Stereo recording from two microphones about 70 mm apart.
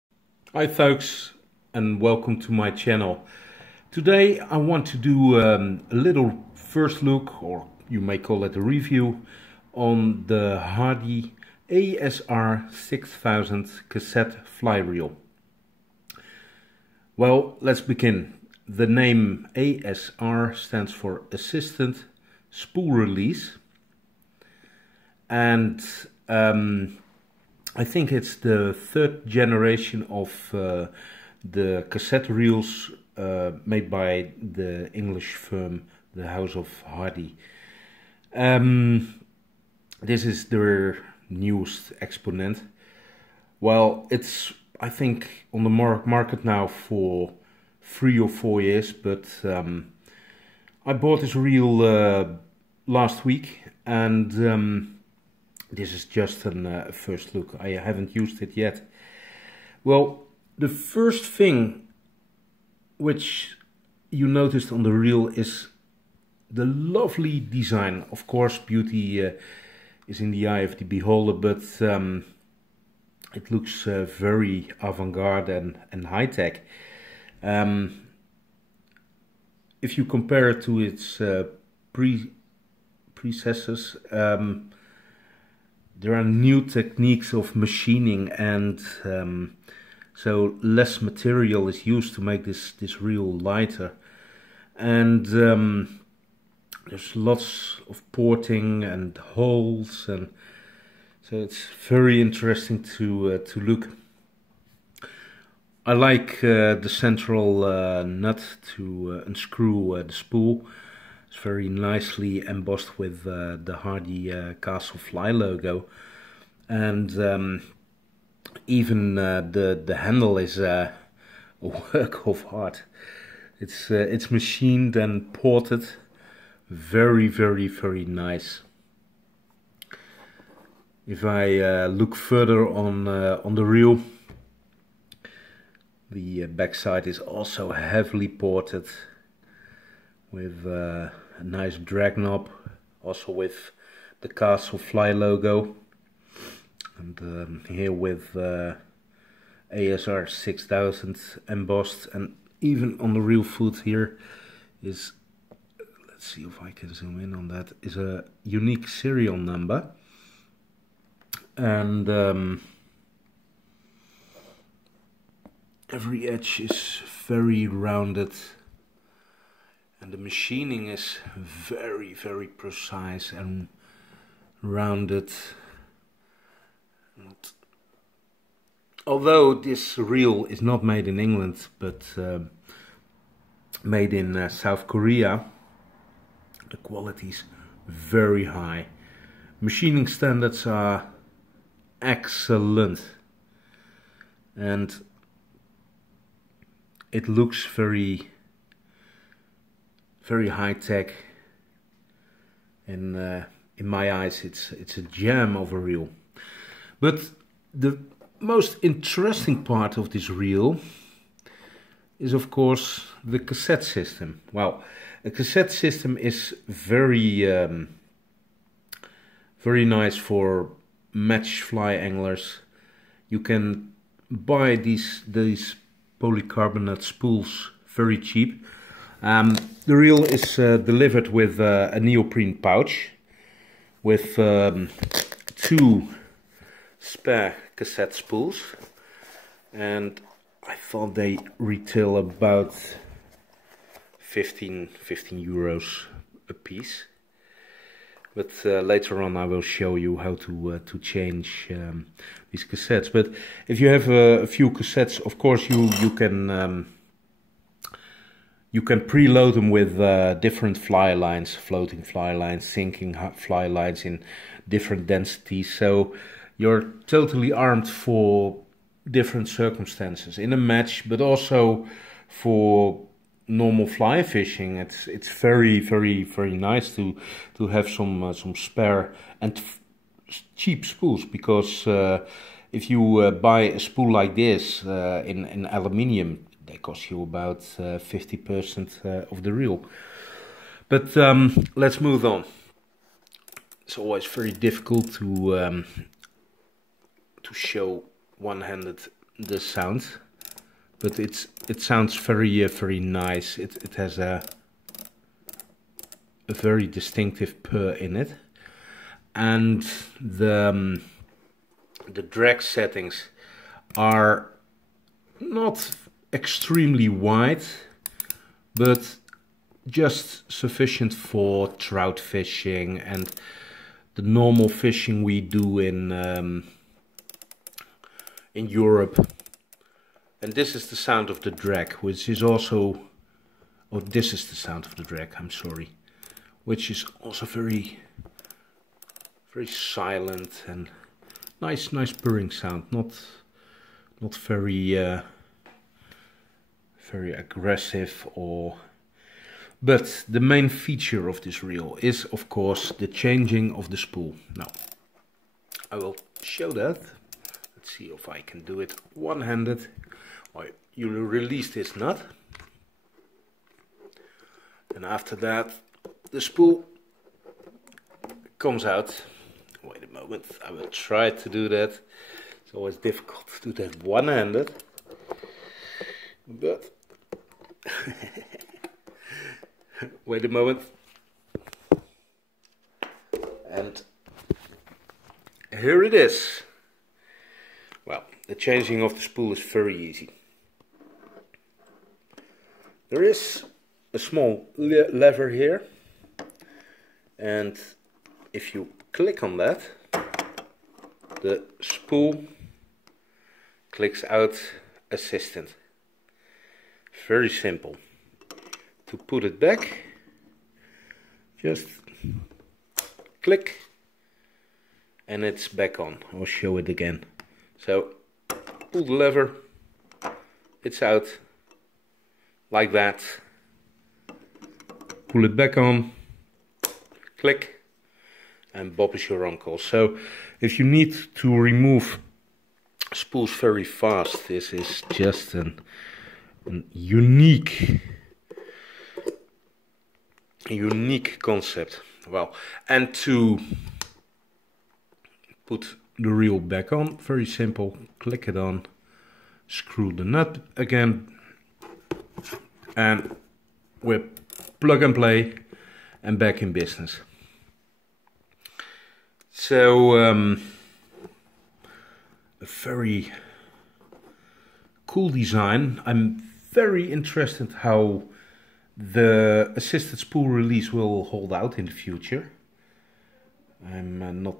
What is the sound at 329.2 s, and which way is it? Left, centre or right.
Typing, centre.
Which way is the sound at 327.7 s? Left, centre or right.
Centre.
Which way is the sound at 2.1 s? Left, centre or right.
Right.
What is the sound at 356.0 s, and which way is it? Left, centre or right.
Speech, centre.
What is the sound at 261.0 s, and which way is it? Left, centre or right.
Speech, centre.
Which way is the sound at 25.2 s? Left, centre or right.
Right.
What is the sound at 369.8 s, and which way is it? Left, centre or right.
Speech, centre.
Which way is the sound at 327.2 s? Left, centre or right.
Right.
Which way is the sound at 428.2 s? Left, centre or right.
Right.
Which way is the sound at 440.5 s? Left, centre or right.
Centre.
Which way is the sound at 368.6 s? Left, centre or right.
Centre.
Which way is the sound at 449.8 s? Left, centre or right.
Centre.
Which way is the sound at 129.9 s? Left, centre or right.
Centre.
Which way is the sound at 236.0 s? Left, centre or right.
Right.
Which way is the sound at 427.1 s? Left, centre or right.
Centre.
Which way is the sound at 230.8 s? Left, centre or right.
Right.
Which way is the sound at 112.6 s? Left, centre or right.
Centre.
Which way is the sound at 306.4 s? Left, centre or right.
Centre.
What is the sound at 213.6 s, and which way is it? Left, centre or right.
Speech, centre.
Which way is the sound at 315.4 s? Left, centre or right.
Centre.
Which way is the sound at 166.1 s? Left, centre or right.
Right.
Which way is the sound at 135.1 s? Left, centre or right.
Centre.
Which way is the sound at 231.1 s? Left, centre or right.
Centre.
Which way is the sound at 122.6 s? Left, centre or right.
Centre.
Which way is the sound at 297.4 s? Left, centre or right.
Centre.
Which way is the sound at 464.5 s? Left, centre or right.
Centre.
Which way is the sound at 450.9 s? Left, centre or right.
Centre.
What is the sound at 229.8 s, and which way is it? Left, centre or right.
Speech, right.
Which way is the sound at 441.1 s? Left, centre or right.
Centre.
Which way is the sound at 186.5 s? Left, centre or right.
Right.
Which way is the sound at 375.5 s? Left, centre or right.
Centre.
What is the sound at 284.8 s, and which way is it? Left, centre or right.
Speech, centre.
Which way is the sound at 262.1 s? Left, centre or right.
Right.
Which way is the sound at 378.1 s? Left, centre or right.
Right.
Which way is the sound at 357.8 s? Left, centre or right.
Right.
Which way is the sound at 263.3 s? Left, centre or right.
Centre.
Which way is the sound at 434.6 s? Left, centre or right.
Centre.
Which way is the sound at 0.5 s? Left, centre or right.
Centre.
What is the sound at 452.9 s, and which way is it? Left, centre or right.
Speech, right.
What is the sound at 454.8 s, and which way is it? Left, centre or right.
Speech, centre.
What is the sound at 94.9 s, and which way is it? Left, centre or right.
Speech, centre.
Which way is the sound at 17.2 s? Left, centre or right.
Right.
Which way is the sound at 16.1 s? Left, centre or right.
Right.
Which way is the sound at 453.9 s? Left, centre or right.
Centre.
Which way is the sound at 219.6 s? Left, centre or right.
Centre.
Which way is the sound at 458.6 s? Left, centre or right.
Centre.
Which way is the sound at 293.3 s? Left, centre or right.
Centre.